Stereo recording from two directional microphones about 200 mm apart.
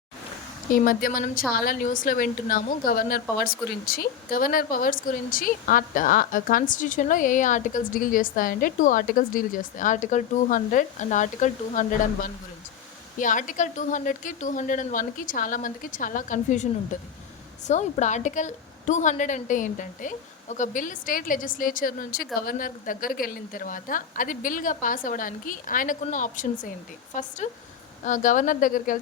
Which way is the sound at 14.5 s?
40° left (ahead or behind).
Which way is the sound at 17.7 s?
35° left (ahead or behind).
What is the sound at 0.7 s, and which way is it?
A woman's voice, 45° left (ahead or behind).